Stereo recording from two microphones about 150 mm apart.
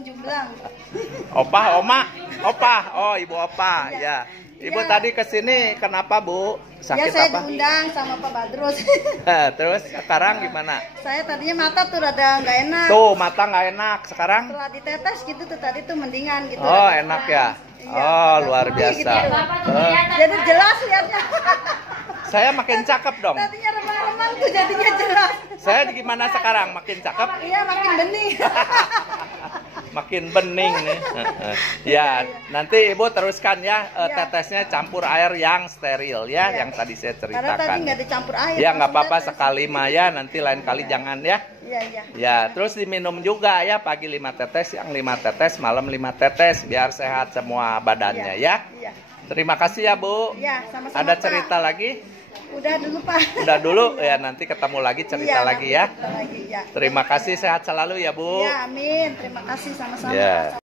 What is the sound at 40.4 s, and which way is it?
A man's voice, 20° left (ahead or behind).